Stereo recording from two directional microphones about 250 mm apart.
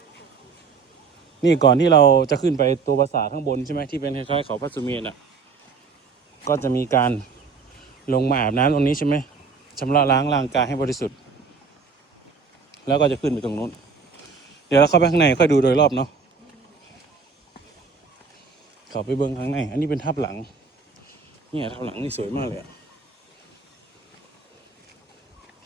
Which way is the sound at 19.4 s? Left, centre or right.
Left.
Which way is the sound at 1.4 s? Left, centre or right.
Left.